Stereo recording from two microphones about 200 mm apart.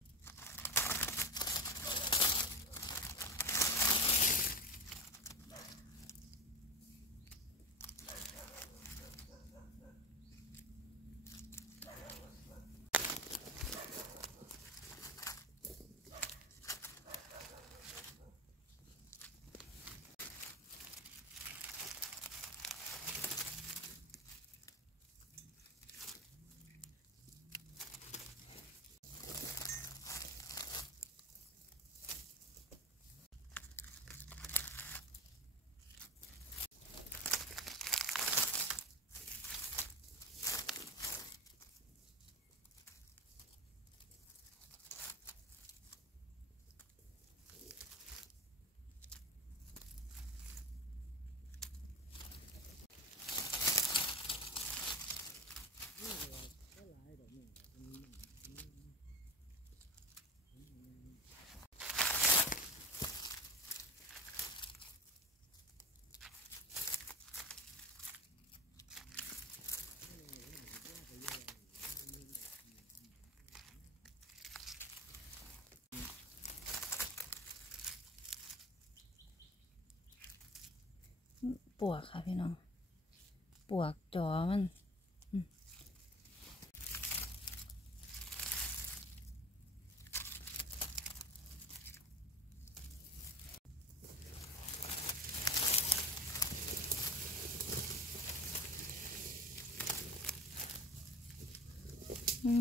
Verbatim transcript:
ปวกค่ะพี่น้องปวกจอมัน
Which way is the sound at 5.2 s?
15° left (ahead or behind).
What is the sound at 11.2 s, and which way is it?
Biting, 15° left (ahead or behind).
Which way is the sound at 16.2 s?
15° left (ahead or behind).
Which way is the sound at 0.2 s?
10° left (ahead or behind).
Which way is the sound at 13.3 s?
45° left (ahead or behind).